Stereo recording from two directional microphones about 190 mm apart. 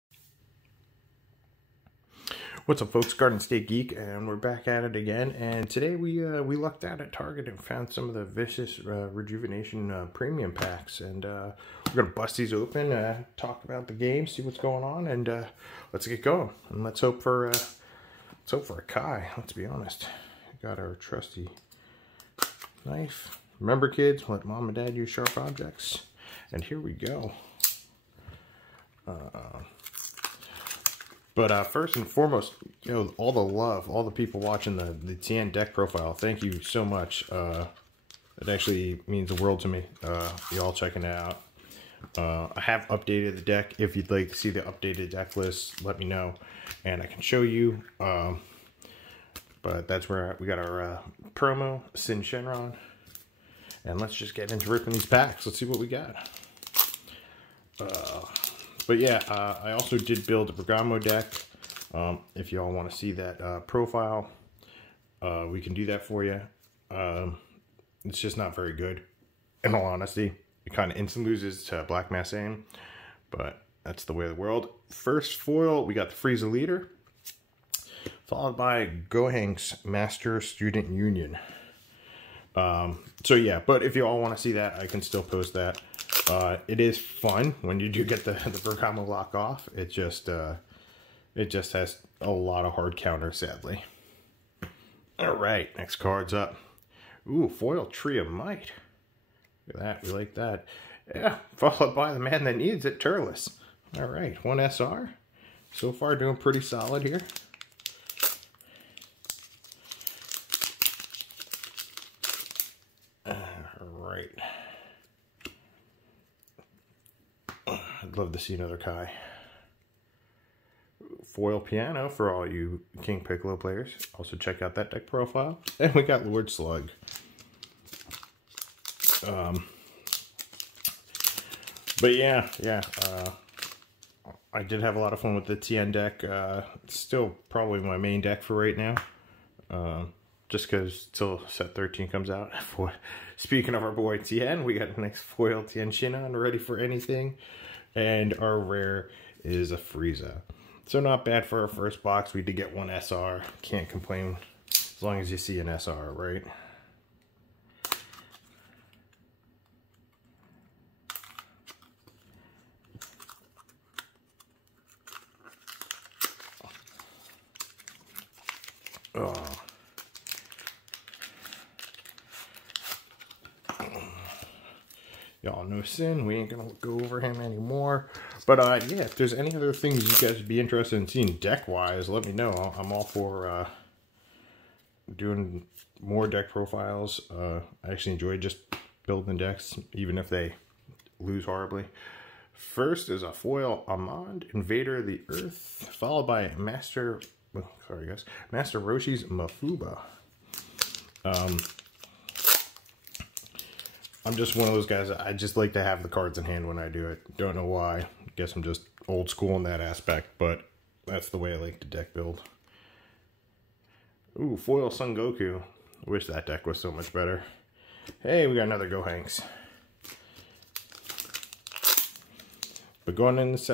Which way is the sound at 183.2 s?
30° left (ahead or behind).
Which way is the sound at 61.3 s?
10° left (ahead or behind).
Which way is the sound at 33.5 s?
15° left (ahead or behind).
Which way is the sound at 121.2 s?
10° left (ahead or behind).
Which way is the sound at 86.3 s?
35° left (ahead or behind).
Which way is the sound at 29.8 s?
10° left (ahead or behind).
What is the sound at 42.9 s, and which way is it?
Speech, 35° right (ahead or behind).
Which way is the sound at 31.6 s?
10° left (ahead or behind).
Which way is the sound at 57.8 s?
25° left (ahead or behind).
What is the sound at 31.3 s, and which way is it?
Speech, 30° left (ahead or behind).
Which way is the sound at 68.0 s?
40° left (ahead or behind).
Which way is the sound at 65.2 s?
35° left (ahead or behind).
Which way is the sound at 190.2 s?
15° left (ahead or behind).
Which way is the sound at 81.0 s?
25° left (ahead or behind).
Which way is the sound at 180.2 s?
40° left (ahead or behind).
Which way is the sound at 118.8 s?
10° left (ahead or behind).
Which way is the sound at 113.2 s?
25° left (ahead or behind).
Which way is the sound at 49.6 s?
25° left (ahead or behind).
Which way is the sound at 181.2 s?
30° left (ahead or behind).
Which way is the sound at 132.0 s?
35° left (ahead or behind).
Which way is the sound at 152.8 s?
40° left (ahead or behind).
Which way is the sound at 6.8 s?
10° left (ahead or behind).